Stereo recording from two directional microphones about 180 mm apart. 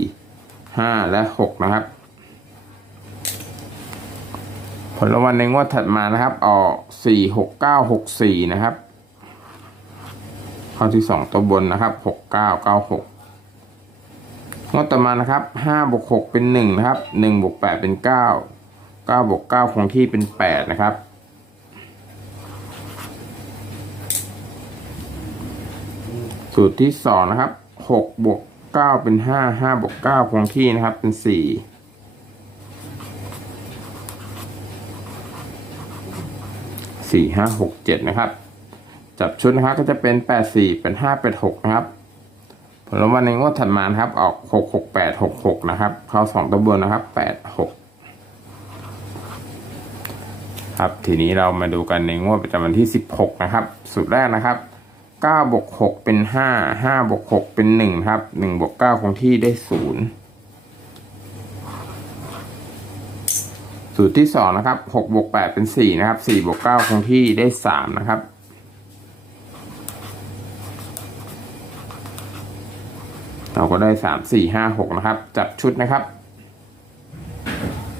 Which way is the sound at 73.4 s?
15° right (ahead or behind).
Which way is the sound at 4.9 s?
15° right (ahead or behind).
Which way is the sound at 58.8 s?
Centre (ahead or behind).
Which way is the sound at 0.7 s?
20° right (ahead or behind).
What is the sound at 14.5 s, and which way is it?
Speech, 25° right (ahead or behind).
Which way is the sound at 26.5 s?
25° right (ahead or behind).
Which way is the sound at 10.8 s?
20° right (ahead or behind).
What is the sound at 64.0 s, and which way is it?
Speech, 20° right (ahead or behind).